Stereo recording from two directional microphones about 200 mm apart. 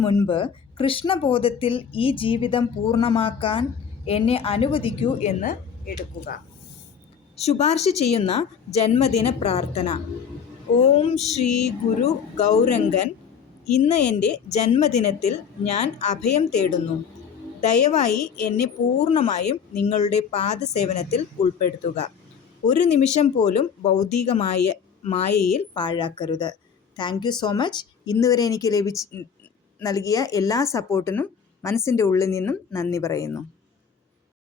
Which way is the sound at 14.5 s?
35° left (ahead or behind).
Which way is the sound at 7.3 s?
35° left (ahead or behind).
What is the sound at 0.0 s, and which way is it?
Speech, 25° left (ahead or behind).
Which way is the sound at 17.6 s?
35° left (ahead or behind).